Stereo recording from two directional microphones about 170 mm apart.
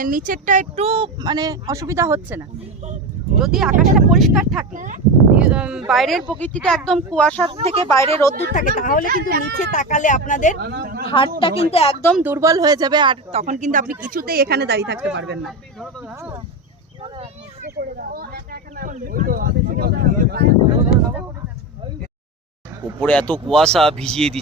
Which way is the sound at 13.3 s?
45° right (ahead or behind).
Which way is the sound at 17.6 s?
60° right (ahead or behind).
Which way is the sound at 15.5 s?
Centre (ahead or behind).